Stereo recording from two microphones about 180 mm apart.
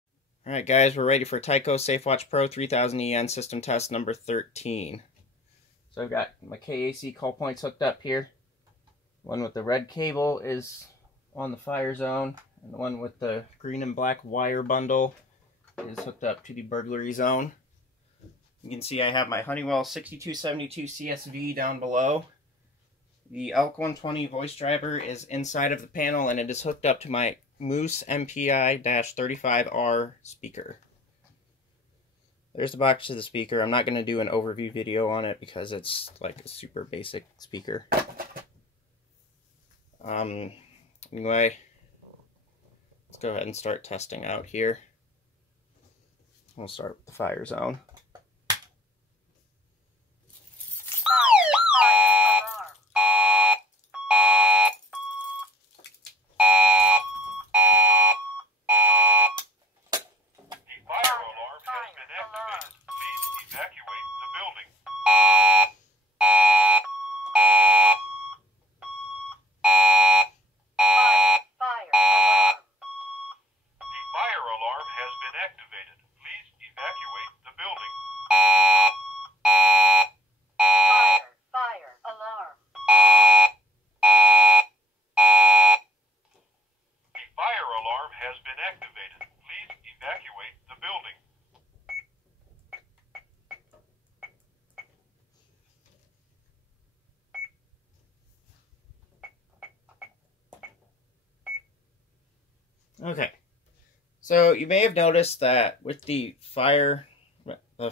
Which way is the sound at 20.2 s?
30° right (ahead or behind).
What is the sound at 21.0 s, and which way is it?
Speech, 50° right (ahead or behind).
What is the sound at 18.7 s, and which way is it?
Speech, 35° left (ahead or behind).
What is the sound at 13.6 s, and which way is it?
Speech, 40° left (ahead or behind).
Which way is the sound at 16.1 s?
45° left (ahead or behind).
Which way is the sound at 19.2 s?
15° left (ahead or behind).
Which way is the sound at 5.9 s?
20° left (ahead or behind).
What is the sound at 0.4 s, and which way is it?
Speech, 40° left (ahead or behind).